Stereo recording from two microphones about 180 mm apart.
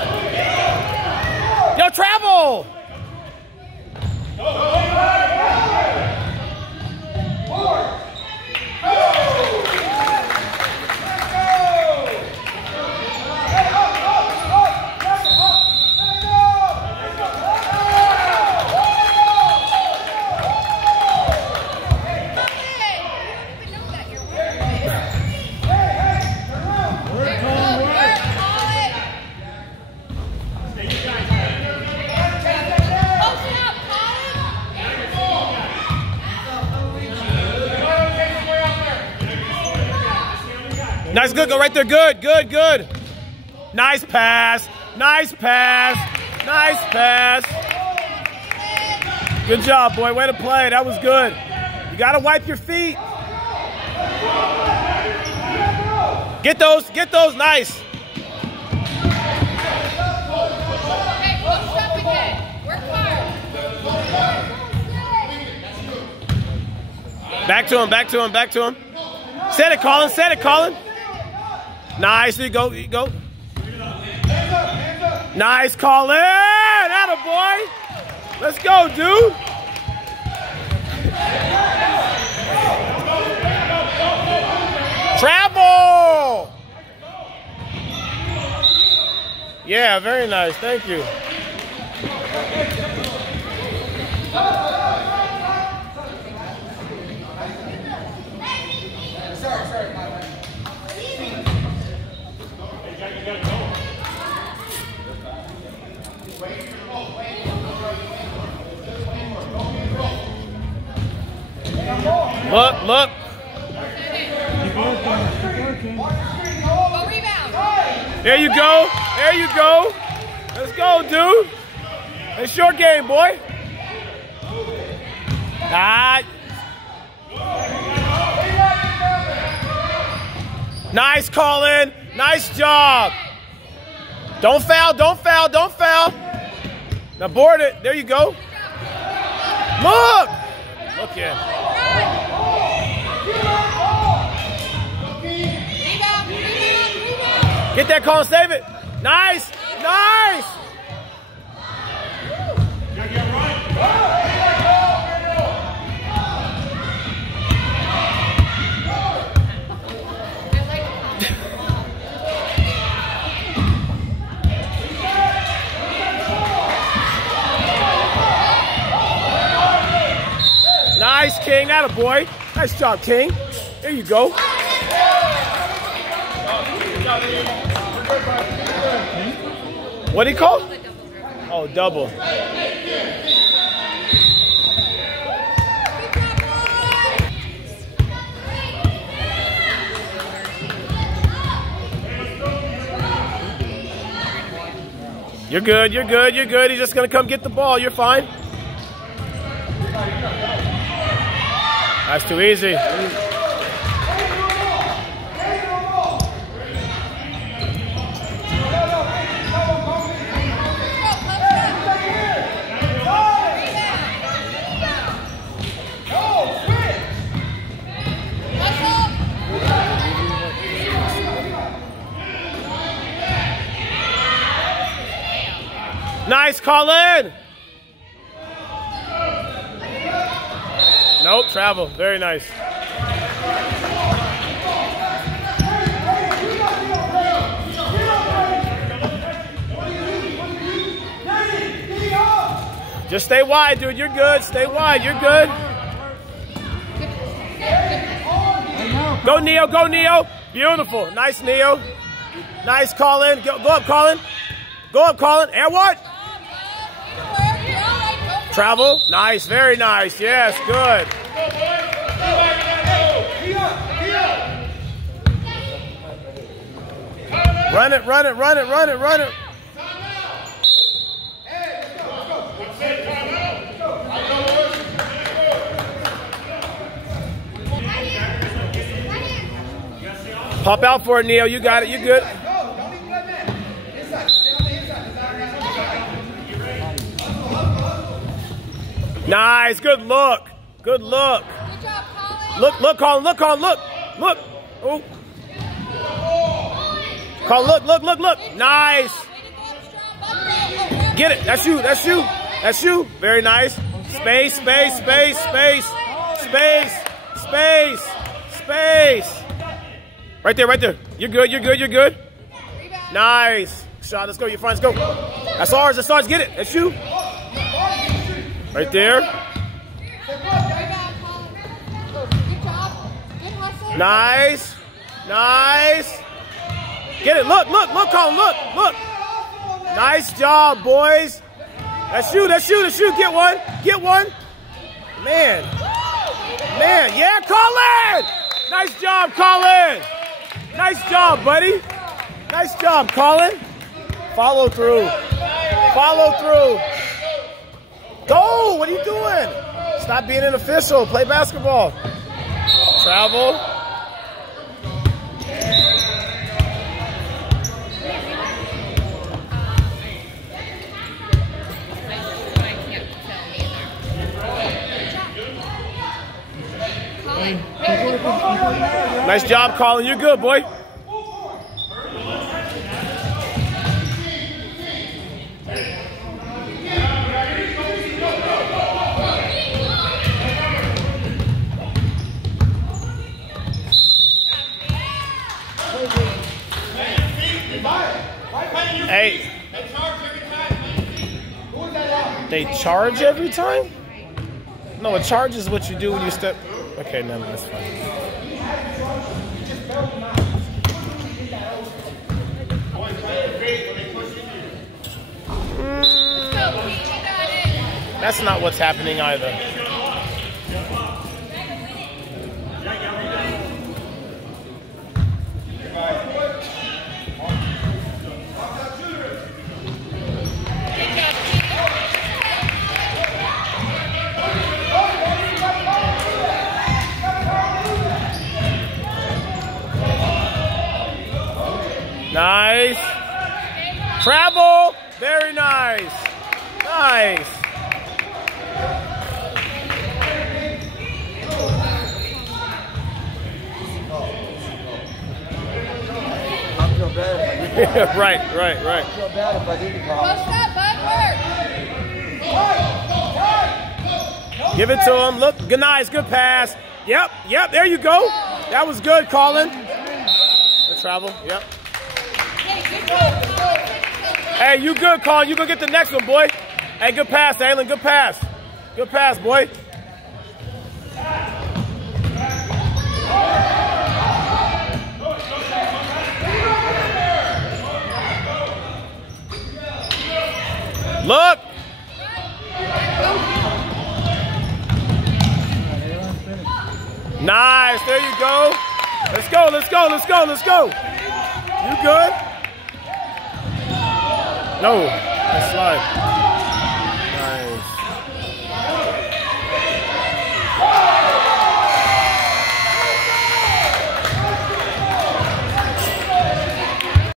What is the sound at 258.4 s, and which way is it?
Speech, 15° right (ahead or behind).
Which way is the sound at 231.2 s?
10° right (ahead or behind).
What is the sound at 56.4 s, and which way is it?
A man's voice, centre (ahead or behind).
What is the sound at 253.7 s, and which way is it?
Speech, 15° right (ahead or behind).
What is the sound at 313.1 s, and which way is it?
Speech, 5° right (ahead or behind).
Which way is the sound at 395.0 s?
Centre (ahead or behind).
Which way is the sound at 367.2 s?
60° left (ahead or behind).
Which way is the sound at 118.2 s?
5° right (ahead or behind).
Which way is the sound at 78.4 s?
5° right (ahead or behind).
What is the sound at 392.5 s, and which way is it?
A man's voice, 5° right (ahead or behind).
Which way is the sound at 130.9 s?
Centre (ahead or behind).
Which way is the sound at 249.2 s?
10° right (ahead or behind).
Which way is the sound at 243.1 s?
10° right (ahead or behind).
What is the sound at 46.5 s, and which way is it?
A man's voice, 10° right (ahead or behind).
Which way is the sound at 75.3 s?
10° right (ahead or behind).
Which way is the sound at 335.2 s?
20° right (ahead or behind).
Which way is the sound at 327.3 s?
15° right (ahead or behind).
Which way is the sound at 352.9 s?
10° right (ahead or behind).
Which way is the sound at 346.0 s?
20° right (ahead or behind).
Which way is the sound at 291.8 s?
30° left (ahead or behind).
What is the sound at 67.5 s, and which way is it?
A man's voice, centre (ahead or behind).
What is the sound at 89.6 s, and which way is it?
Speech, 5° left (ahead or behind).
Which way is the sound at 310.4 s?
5° right (ahead or behind).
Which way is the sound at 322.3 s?
5° left (ahead or behind).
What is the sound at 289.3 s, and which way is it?
A man's voice, 10° right (ahead or behind).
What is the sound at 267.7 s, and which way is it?
Speech, 15° right (ahead or behind).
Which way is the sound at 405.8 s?
10° right (ahead or behind).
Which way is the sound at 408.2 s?
Centre (ahead or behind).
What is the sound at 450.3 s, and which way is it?
Music, 40° left (ahead or behind).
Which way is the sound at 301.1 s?
10° right (ahead or behind).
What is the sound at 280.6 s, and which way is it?
A man's voice, 10° right (ahead or behind).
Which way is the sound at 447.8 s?
10° right (ahead or behind).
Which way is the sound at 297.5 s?
15° right (ahead or behind).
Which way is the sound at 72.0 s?
Centre (ahead or behind).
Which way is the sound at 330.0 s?
15° right (ahead or behind).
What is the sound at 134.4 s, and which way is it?
A man's voice, centre (ahead or behind).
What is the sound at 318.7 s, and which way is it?
Speech, 10° right (ahead or behind).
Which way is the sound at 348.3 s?
20° right (ahead or behind).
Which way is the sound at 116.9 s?
40° left (ahead or behind).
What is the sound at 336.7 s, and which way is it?
A man's voice, 20° right (ahead or behind).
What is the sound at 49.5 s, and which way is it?
A man's voice, 10° right (ahead or behind).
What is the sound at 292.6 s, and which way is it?
A man's voice, 10° right (ahead or behind).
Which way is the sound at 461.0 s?
15° right (ahead or behind).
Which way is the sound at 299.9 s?
30° left (ahead or behind).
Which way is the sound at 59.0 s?
Centre (ahead or behind).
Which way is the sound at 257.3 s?
30° left (ahead or behind).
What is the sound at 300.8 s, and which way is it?
Music, 35° left (ahead or behind).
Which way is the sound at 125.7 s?
10° right (ahead or behind).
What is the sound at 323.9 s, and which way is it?
A man's voice, 15° right (ahead or behind).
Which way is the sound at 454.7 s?
15° right (ahead or behind).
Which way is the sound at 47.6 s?
45° left (ahead or behind).